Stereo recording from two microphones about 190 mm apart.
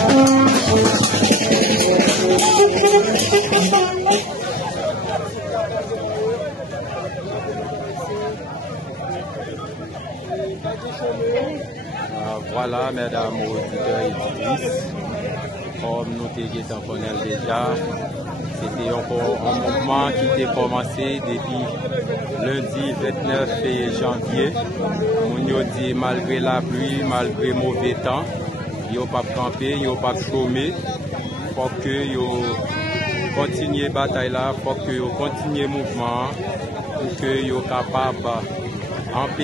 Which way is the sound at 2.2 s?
30° right (ahead or behind).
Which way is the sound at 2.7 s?
40° right (ahead or behind).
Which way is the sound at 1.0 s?
35° right (ahead or behind).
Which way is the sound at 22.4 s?
Centre (ahead or behind).